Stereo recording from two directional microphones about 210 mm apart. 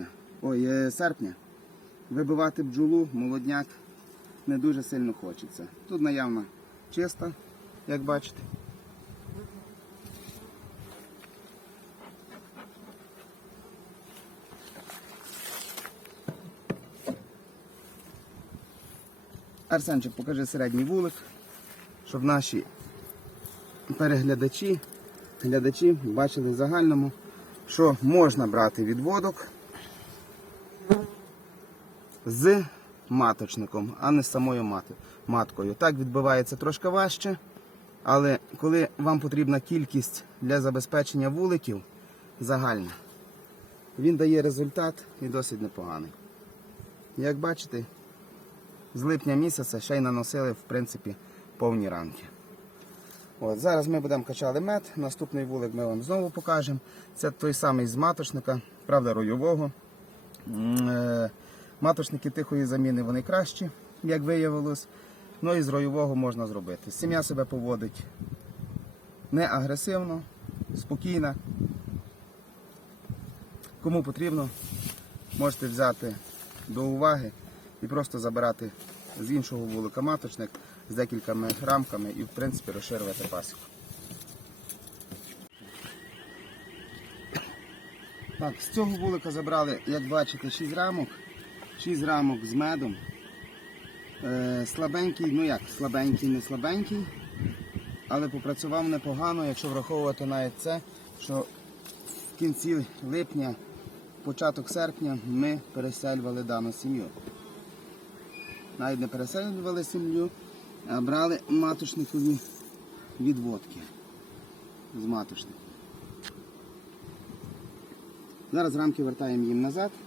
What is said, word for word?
ой, серпня вибивати бджолу, молодняк не дуже сильно хочеться. Тут наявна чиста, як бачите. Арсенчик, покажи середній вулик, щоб наші переглядачі, глядачі бачили в загальному, що можна брати відводок з маточником, а не з самою маткою. Так відбивається трошки важче, але коли вам потрібна кількість для забезпечення вуликів загальна, він дає результат і досить непоганий. Як бачите, з липня місяця ще й наносили, в принципі, повні рамки. От, зараз ми будемо качати мед, наступний вулик ми вам знову покажемо. Це той самий з маточника, правда, ройового. Маточники тихої заміни, вони кращі, як виявилось. Ну і з ройового можна зробити. Сім'я себе поводить не агресивно, спокійно. Кому потрібно, можете взяти до уваги і просто забирати з іншого вулика маточник з декількома рамками і, в принципі, розширювати пасіку. Так, з цього вулика забрали, як бачите, шість рамок. шість рамок з медом. Е, слабенький, ну як, слабенький, не слабенький, але попрацював непогано, якщо враховувати навіть це, що в кінці липня, початок серпня ми переселювали дану сім'ю. Навіть не переселювали сім'ю, а брали маточникові відводки з маточника. Зараз рамки вертаємо їм назад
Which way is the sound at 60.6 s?
Centre (ahead or behind).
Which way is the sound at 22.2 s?
Centre (ahead or behind).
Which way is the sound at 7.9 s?
Centre (ahead or behind).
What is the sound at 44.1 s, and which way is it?
Speech, 30° right (ahead or behind).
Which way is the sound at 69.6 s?
Centre (ahead or behind).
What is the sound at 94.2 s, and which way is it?
Speech, 5° right (ahead or behind).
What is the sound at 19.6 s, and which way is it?
Speech, centre (ahead or behind).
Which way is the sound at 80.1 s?
Centre (ahead or behind).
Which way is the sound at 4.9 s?
Centre (ahead or behind).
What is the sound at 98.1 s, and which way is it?
Speech, 5° right (ahead or behind).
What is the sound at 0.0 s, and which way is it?
Speech, 5° right (ahead or behind).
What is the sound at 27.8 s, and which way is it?
Speech, 15° right (ahead or behind).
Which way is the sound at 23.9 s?
Centre (ahead or behind).